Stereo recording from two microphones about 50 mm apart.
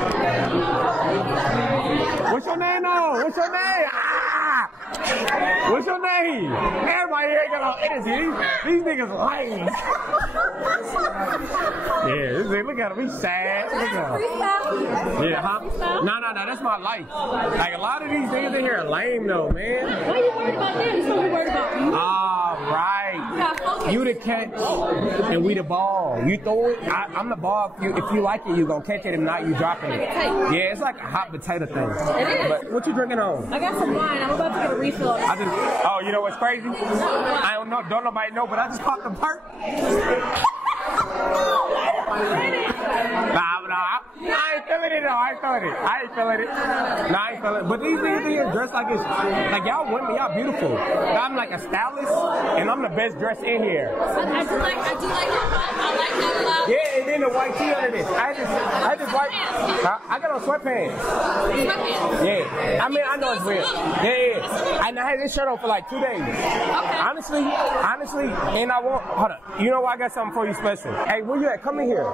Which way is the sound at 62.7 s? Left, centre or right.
Right.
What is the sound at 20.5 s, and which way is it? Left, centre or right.
Speech, right.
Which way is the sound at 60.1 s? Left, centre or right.
Right.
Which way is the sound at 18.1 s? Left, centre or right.
Right.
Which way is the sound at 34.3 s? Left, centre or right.
Centre.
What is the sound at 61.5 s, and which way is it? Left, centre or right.
Speech, centre.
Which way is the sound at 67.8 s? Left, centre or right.
Right.